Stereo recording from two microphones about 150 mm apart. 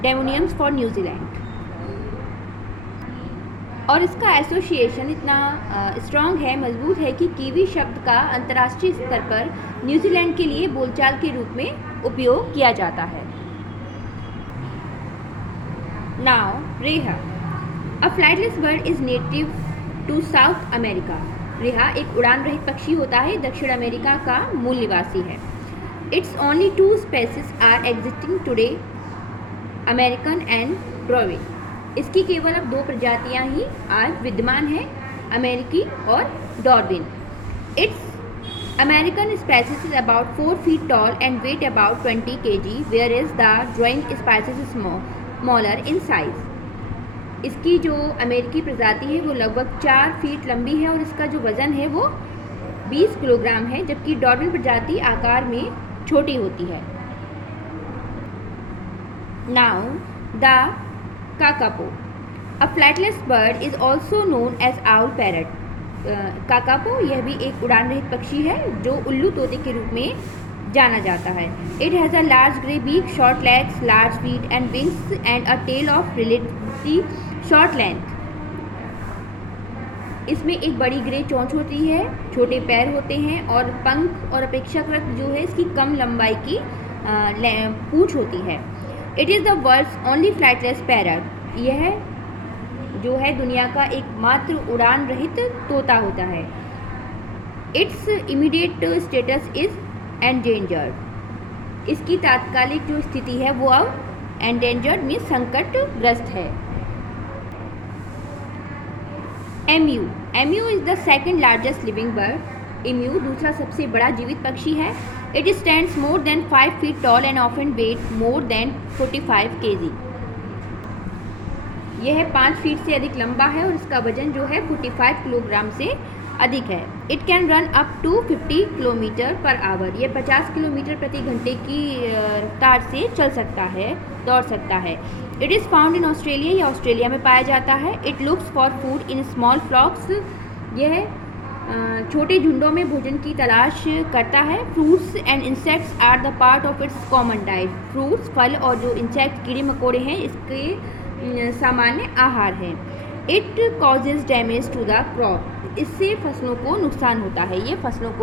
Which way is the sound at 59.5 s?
60° left (ahead or behind).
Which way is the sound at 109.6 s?
55° left (ahead or behind).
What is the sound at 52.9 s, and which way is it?
A woman's voice, 70° left (ahead or behind).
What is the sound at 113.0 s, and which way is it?
A woman's voice, 85° left.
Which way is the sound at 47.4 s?
75° left (ahead or behind).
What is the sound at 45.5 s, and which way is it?
A woman's voice, 65° left (ahead or behind).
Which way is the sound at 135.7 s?
55° left (ahead or behind).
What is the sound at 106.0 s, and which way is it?
A woman's voice, 35° left (ahead or behind).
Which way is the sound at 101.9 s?
70° left (ahead or behind).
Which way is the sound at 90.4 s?
60° left (ahead or behind).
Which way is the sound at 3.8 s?
45° left (ahead or behind).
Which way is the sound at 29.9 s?
60° left (ahead or behind).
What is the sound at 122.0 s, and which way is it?
A woman's voice, 55° left (ahead or behind).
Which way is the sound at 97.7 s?
65° left (ahead or behind).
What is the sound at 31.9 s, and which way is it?
A woman's voice, 70° left (ahead or behind).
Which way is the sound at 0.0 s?
50° left (ahead or behind).